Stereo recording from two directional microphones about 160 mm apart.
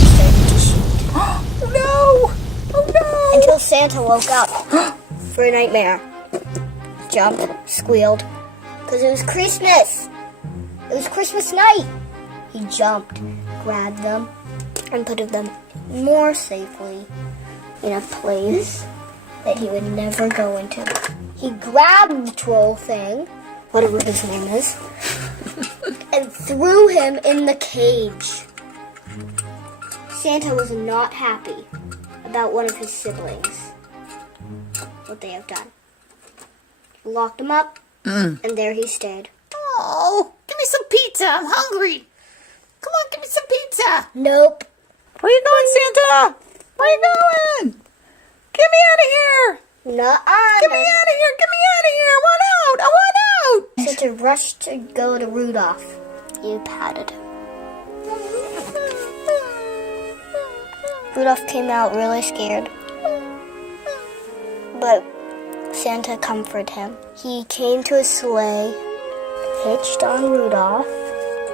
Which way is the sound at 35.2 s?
55° right (ahead or behind).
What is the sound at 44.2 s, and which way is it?
Speech, 90° right.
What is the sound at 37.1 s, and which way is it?
Speech, 55° right (ahead or behind).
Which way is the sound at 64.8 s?
15° right (ahead or behind).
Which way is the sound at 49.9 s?
65° right (ahead or behind).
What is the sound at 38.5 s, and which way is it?
Speech, 65° right (ahead or behind).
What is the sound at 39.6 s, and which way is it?
A child's voice, 20° left (ahead or behind).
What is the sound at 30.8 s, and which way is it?
Speech, 55° right (ahead or behind).